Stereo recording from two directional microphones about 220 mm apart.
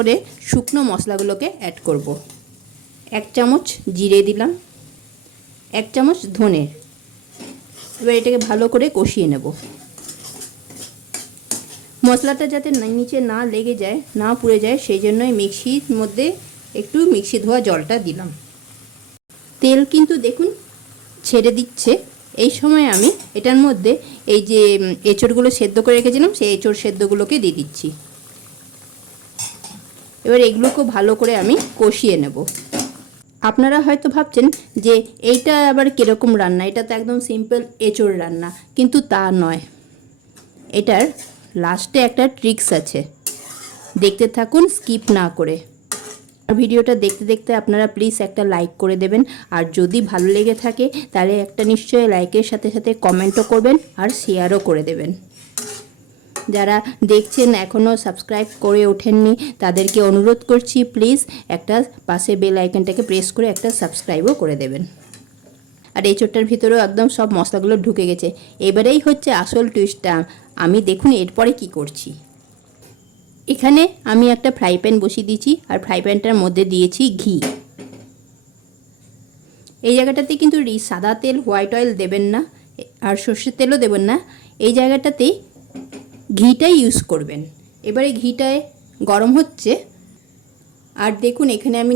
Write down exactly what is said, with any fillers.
করে শুকনো মশলাগুলোকে অ্যাড করব। এক চামচ জিরে দিলাম, এক চামচ ধনে। এবার এটাকে ভালো করে কষিয়ে নেব। মশলাটা যাতে নিচে না লেগে যায়, না পুড়ে যায়, সেই জন্যই মিক্সির মধ্যে একটু মিক্সি ধোয়া জলটা দিলাম। তেল কিন্তু দেখুন ছেড়ে দিচ্ছে। এই সময় আমি এটার মধ্যে এই যে এঁচড়গুলো সেদ্ধ করে রেখেছিলাম, সেই এঁচড় সেদ্ধগুলোকে দিয়ে দিচ্ছি। এবার এগুলোকে ভালো করে আমি কষিয়ে নেব। আপনারা হয়তো ভাবছেন যে এইটা আবার কীরকম রান্না, এটা তো একদম সিম্পল এঁচড় রান্না, কিন্তু তা নয়। এটার লাস্টে একটা ট্রিক্স আছে, দেখতে থাকুন স্কিপ না করে। আর ভিডিওটা দেখতে দেখতে আপনারা প্লিজ একটা লাইক করে দেবেন, আর যদি ভালো লেগে থাকে তাহলে একটা নিশ্চয়ই লাইকের সাথে সাথে কমেন্টও করবেন আর শেয়ারও করে দেবেন। যারা দেখছেন এখনও সাবস্ক্রাইব করে ওঠেননি তাদেরকে অনুরোধ করছি প্লিজ একটা পাশে বেল আইকনটাকে প্রেস করে একটা সাবস্ক্রাইবও করে দেবেন। আর এই চোটটার ভিতরেও একদম সব মশলাগুলো ঢুকে গেছে। এবারেই হচ্ছে আসল টুইস্টটা। আমি দেখুন এরপরে কি করছি। এখানে আমি একটা ফ্রাই প্যান বসিয়ে দিয়েছি, আর ফ্রাই প্যানটার মধ্যে দিয়েছি ঘি। এই জায়গাটাতে কিন্তু সাদা তেল, হোয়াইট অয়েল দেবেন না, আর সর্ষের তেলও দেবেন না। এই জায়গাটাতেই ঘিটাই ইউজ করবেন। এবারে ঘিটায় গরম হচ্ছে, আর দেখুন এখানে আমি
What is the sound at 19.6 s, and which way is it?
Speech, 50° right (ahead or behind).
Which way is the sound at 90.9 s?
40° right (ahead or behind).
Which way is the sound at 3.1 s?
40° right (ahead or behind).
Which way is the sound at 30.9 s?
50° right (ahead or behind).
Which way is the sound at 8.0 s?
45° right (ahead or behind).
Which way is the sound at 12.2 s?
45° right (ahead or behind).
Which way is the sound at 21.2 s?
50° right (ahead or behind).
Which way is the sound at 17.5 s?
40° right (ahead or behind).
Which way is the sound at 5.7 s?
40° right (ahead or behind).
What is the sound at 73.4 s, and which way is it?
A woman's voice, 45° right (ahead or behind).